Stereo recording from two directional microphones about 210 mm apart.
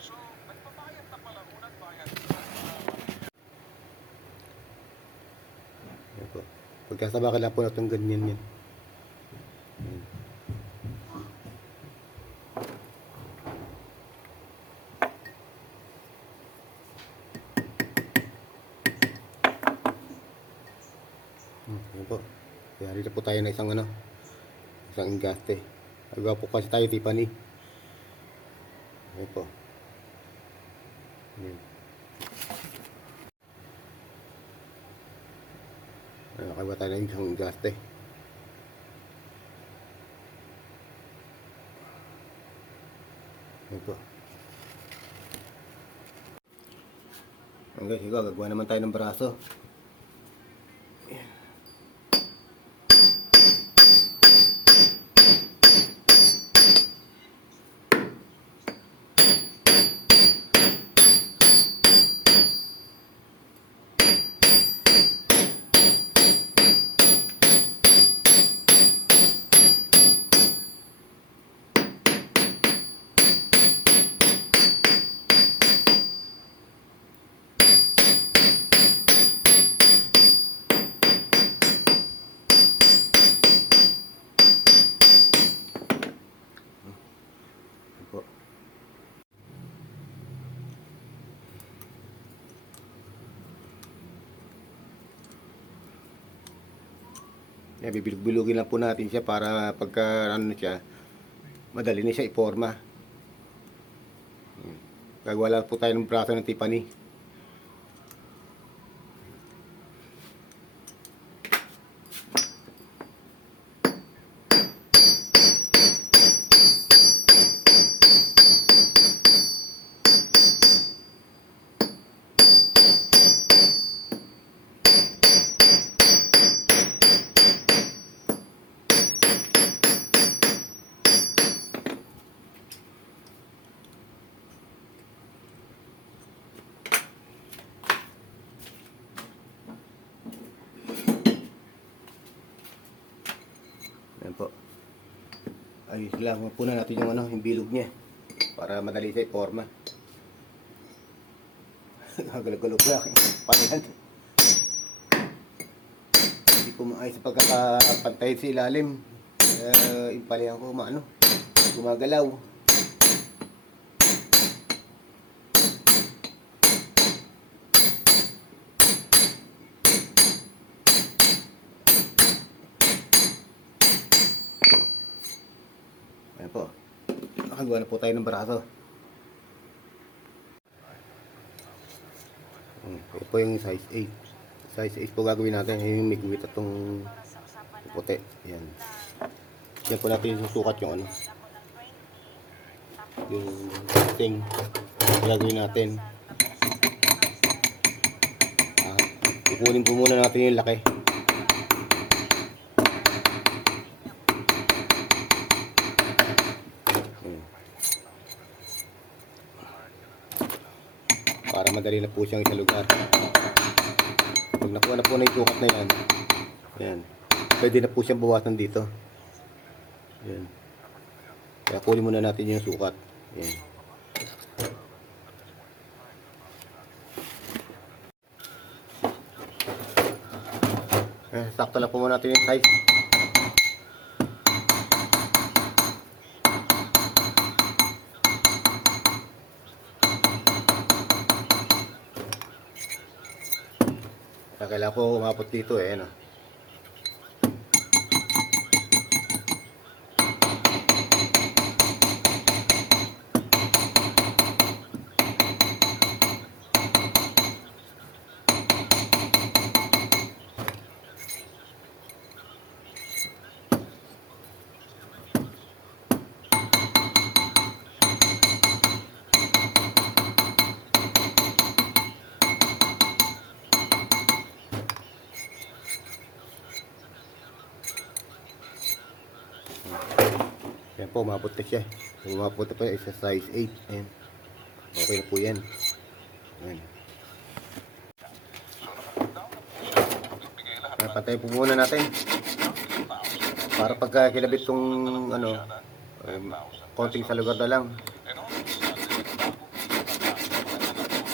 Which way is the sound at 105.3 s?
Centre (ahead or behind).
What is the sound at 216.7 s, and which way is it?
Speech, 25° left (ahead or behind).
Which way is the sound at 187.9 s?
20° left (ahead or behind).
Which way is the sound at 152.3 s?
15° left (ahead or behind).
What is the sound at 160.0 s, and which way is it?
Cutlery, 10° left (ahead or behind).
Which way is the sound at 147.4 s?
10° left (ahead or behind).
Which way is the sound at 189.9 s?
20° left (ahead or behind).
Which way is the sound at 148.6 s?
10° left (ahead or behind).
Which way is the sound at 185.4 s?
20° left (ahead or behind).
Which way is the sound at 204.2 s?
5° left (ahead or behind).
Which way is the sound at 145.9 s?
30° left (ahead or behind).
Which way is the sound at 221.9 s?
25° left (ahead or behind).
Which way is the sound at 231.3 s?
10° left (ahead or behind).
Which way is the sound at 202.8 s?
5° left (ahead or behind).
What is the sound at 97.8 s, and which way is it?
A man's voice, centre (ahead or behind).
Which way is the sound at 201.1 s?
5° left (ahead or behind).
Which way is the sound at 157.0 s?
15° left (ahead or behind).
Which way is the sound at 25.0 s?
25° left (ahead or behind).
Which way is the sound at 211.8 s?
25° left (ahead or behind).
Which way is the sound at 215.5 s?
5° left (ahead or behind).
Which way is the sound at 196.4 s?
10° left (ahead or behind).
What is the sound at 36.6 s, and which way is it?
Speech, 20° left (ahead or behind).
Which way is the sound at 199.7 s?
25° left (ahead or behind).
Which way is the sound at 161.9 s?
10° left (ahead or behind).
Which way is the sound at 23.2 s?
20° left (ahead or behind).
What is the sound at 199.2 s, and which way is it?
Cutlery, 10° left (ahead or behind).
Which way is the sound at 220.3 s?
15° left (ahead or behind).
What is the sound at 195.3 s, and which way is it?
Speech, 30° left (ahead or behind).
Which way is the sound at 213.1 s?
5° left (ahead or behind).